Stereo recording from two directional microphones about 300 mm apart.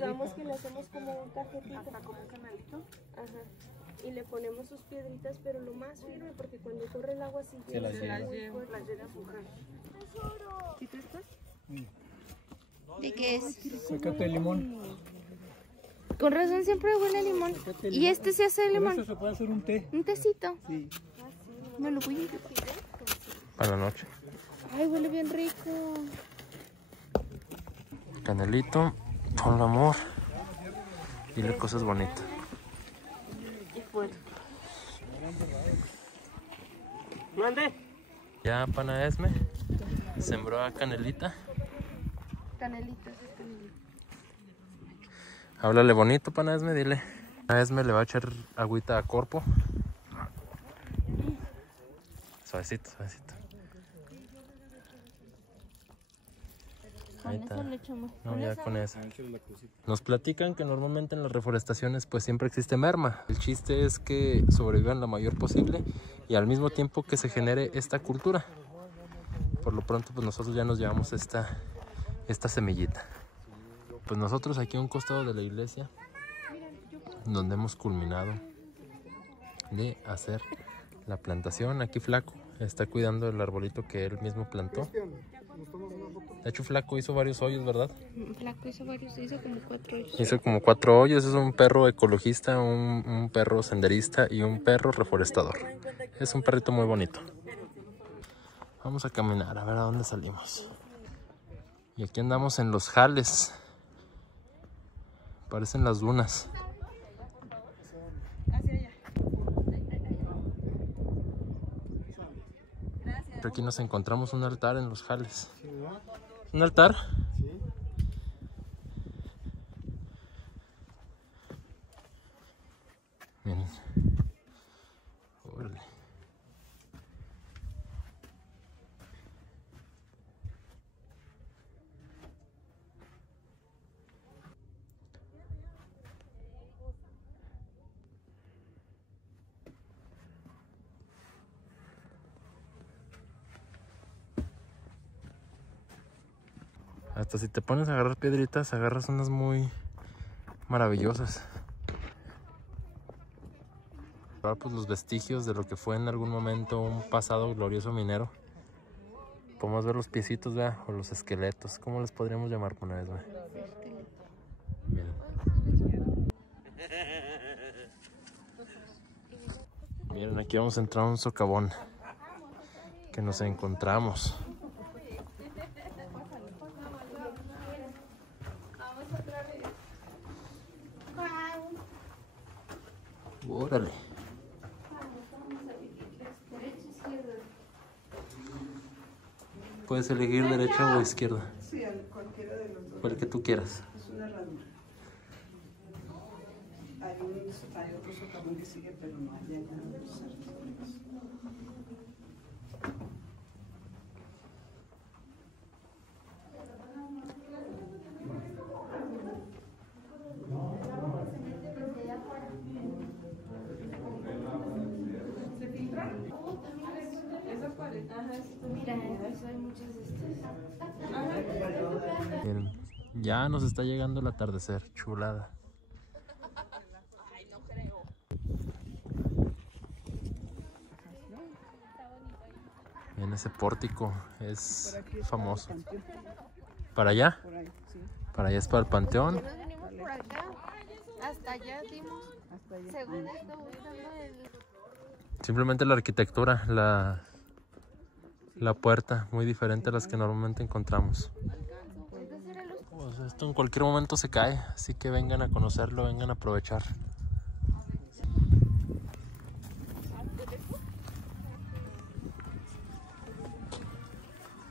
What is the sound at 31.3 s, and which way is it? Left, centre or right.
Speech, centre.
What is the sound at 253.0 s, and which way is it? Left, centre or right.
Speech, left.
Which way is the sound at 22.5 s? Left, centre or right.
Left.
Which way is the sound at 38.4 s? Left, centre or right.
Centre.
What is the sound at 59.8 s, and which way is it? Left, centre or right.
Speech, centre.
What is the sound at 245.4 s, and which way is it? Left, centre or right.
Speech, centre.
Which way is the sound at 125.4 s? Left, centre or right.
Centre.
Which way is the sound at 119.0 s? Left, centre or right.
Centre.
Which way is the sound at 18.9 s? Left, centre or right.
Left.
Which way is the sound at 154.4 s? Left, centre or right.
Centre.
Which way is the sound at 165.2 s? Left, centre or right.
Centre.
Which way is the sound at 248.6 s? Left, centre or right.
Centre.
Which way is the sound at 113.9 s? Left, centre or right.
Centre.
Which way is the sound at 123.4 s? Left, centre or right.
Centre.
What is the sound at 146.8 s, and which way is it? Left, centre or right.
Speech, centre.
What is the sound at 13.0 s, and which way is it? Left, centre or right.
Speech, right.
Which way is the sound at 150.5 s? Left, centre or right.
Centre.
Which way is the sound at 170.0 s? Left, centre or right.
Centre.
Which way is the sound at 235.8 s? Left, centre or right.
Centre.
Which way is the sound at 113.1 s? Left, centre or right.
Centre.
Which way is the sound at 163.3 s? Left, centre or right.
Right.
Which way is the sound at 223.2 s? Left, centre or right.
Centre.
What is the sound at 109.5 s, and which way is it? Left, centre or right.
Clip-clop, right.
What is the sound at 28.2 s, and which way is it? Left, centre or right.
Speech, centre.